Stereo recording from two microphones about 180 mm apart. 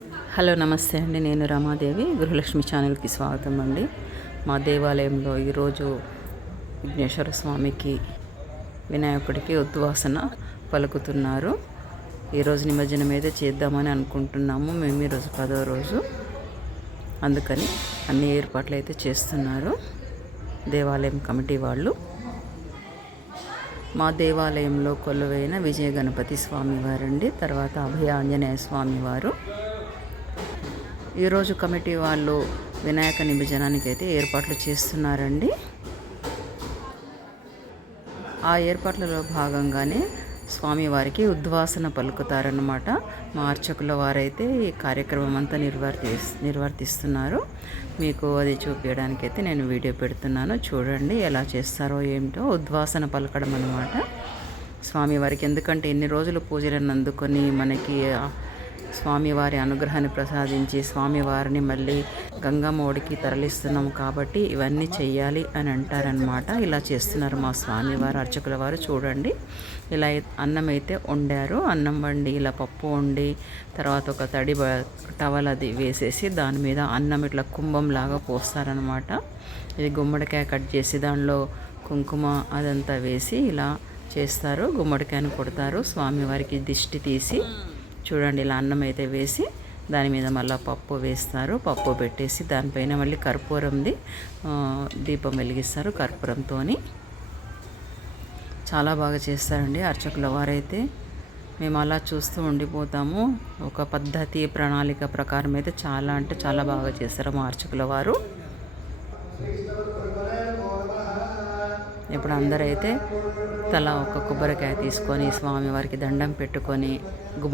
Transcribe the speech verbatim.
Hello నమస్తే అండి, నేను రమాదేవి. గృహలక్ష్మి ఛానల్కి స్వాగతం అండి. మా దేవాలయంలో ఈరోజు విఘ్నేశ్వర స్వామికి వినాయకుడికి ఉద్వాసన పలుకుతున్నారు. ఈరోజు నిమజ్జనం అయితే చేద్దామని అనుకుంటున్నాము మేము. ఈరోజు పదో రోజు, అందుకని అన్ని ఏర్పాట్లు అయితే చేస్తున్నారు దేవాలయం కమిటీ వాళ్ళు. మా దేవాలయంలో కొలువైన విజయ గణపతి స్వామివారండి, తర్వాత అభయ ఆంజనేయ స్వామివారు. ఈరోజు కమిటీ వాళ్ళు వినాయక నిమజ్జనానికి అయితే ఏర్పాట్లు చేస్తున్నారండి. ఆ ఏర్పాట్లలో భాగంగానే స్వామివారికి ఉద్వాసన పలుకుతారన్నమాట. మా అర్చకుల వారైతే ఈ కార్యక్రమం అంతా నిర్వర్తి నిర్వర్తిస్తున్నారు. మీకు అది చూపించడానికి అయితే నేను వీడియో పెడుతున్నాను, చూడండి ఎలా చేస్తారో ఏమిటో. ఉద్వాసన పలకడం అన్నమాట స్వామివారికి. ఎందుకంటే ఎన్ని రోజులు పూజలను అందుకొని మనకి స్వామివారి అనుగ్రహాన్ని ప్రసాదించి స్వామివారిని మళ్ళీ గంగమ్మ ఒడికి తరలిస్తున్నాము కాబట్టి ఇవన్నీ చెయ్యాలి అని అంటారనమాట. ఇలా చేస్తున్నారు మా స్వామివారు, అర్చకుల వారు. చూడండి, ఇలా అన్నం అయితే వండారు. అన్నం వండి ఇలా పప్పు వండి తర్వాత ఒక తడి టవల్ అది వేసేసి దాని మీద అన్నం ఇట్లా కుంభంలాగా పోస్తారనమాట. ఇది గుమ్మడికాయ కట్ చేసి దానిలో కుంకుమ అదంతా వేసి ఇలా చేస్తారు. గుమ్మడికాయను కొడతారు స్వామివారికి దిష్టి తీసి. చూడండి, ఇలా అన్నం అయితే వేసి దాని మీద మళ్ళీ పప్పు వేస్తారు. పప్పు పెట్టేసి దానిపైన మళ్ళీ కర్పూరంది దీపం వెలిగిస్తారు కర్పూరంతో. చాలా బాగా చేస్తారండి అర్చకుల వారైతే. మేము అలా చూస్తూ ఉండిపోతాము. ఒక పద్ధతి ప్రణాళిక ప్రకారం అయితే చాలా అంటే చాలా బాగా చేస్తారు మా అర్చకుల వారు. ఇప్పుడు అందరైతే తల ఒక కొబ్బరికాయ తీసుకొని స్వామివారికి దండం పెట్టుకొని గుమ్మ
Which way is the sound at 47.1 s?
15° right (ahead or behind).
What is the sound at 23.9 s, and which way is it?
Speech, 15° right (ahead or behind).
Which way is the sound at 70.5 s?
10° right (ahead or behind).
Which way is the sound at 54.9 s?
10° right (ahead or behind).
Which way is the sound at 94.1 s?
10° right (ahead or behind).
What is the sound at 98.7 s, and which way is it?
Speech, 15° right (ahead or behind).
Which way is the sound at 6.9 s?
15° right (ahead or behind).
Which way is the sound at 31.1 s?
15° right (ahead or behind).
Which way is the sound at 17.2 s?
10° right (ahead or behind).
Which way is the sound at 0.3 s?
10° right (ahead or behind).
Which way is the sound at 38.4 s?
15° right (ahead or behind).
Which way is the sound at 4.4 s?
10° right (ahead or behind).